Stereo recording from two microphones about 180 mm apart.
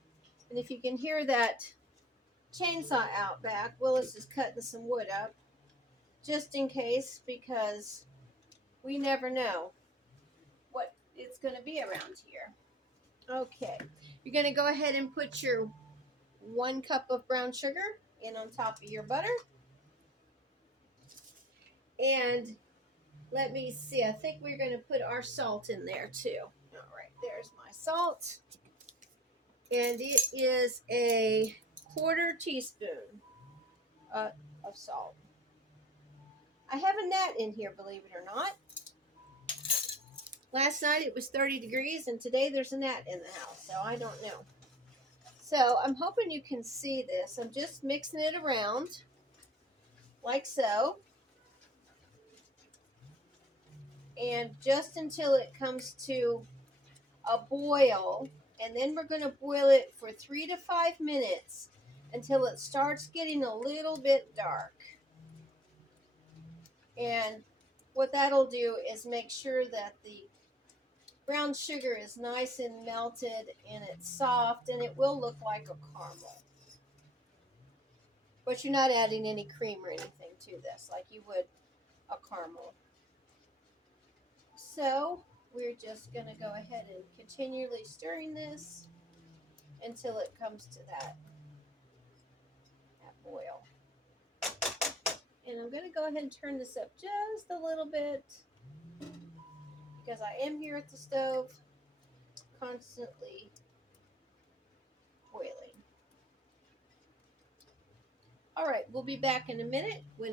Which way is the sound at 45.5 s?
20° right (ahead or behind).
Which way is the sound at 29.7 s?
75° right (ahead or behind).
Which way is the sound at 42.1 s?
25° right (ahead or behind).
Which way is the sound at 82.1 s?
20° right (ahead or behind).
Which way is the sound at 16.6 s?
25° right (ahead or behind).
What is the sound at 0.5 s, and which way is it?
Speech, 15° right (ahead or behind).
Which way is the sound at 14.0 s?
35° right (ahead or behind).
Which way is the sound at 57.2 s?
15° right (ahead or behind).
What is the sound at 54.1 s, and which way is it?
Speech, 20° right (ahead or behind).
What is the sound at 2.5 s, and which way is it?
A woman's voice, 25° right (ahead or behind).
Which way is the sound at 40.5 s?
40° right (ahead or behind).